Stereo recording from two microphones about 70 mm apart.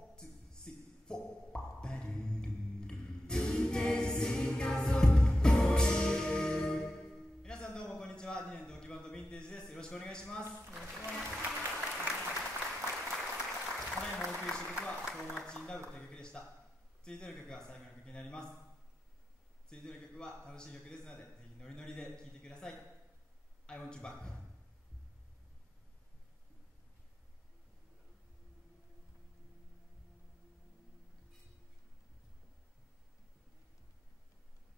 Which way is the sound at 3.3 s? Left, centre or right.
Centre.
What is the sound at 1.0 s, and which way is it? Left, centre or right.
Music, centre.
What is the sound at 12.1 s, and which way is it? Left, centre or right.
Applause, centre.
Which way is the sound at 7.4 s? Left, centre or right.
Centre.